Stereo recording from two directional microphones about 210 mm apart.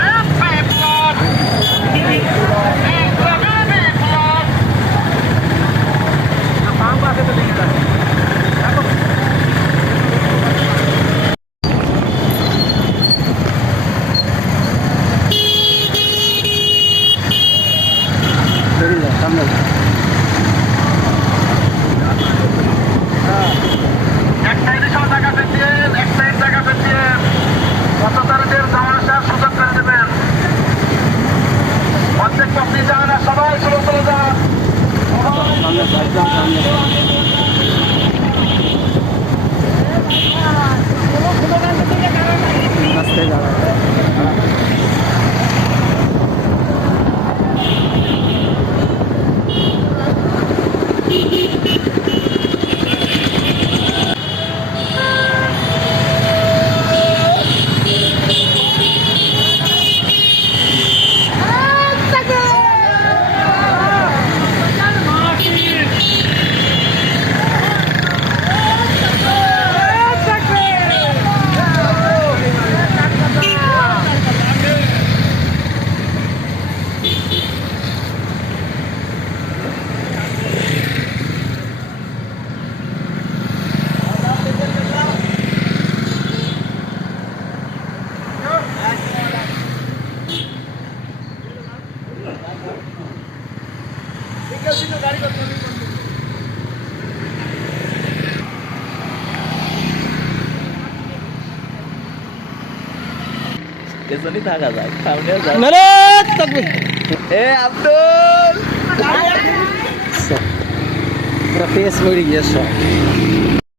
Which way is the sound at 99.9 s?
50° left (ahead or behind).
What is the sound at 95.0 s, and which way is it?
Speech, 35° left (ahead or behind).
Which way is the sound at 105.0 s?
25° left (ahead or behind).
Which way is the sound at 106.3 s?
40° left (ahead or behind).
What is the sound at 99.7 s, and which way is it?
Vehicle, 30° left (ahead or behind).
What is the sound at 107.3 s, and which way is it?
Speech, 55° left (ahead or behind).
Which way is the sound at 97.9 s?
30° left (ahead or behind).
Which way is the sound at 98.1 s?
45° left (ahead or behind).